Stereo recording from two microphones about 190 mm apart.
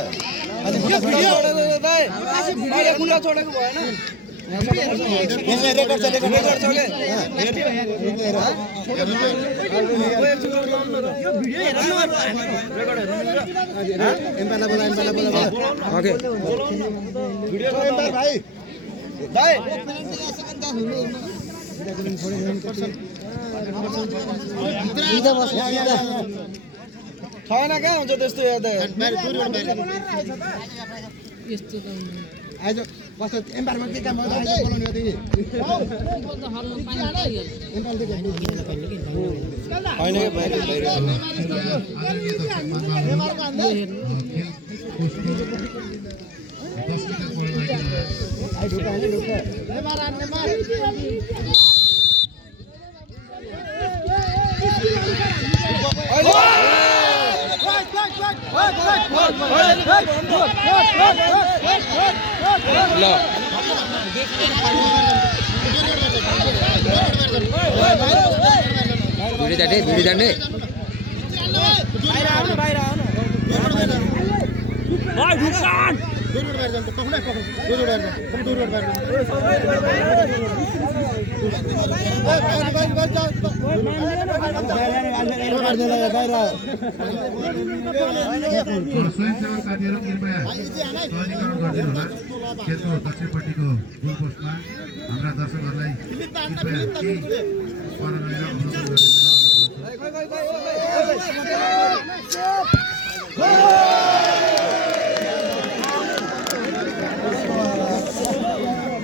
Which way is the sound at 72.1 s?
30° left (ahead or behind).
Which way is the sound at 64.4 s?
40° right (ahead or behind).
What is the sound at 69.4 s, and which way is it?
Speech, 50° left (ahead or behind).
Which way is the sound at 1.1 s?
50° right (ahead or behind).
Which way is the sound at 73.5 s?
70° right (ahead or behind).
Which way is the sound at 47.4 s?
65° right (ahead or behind).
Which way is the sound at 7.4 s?
55° right (ahead or behind).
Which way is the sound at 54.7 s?
70° right (ahead or behind).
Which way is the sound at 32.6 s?
60° left (ahead or behind).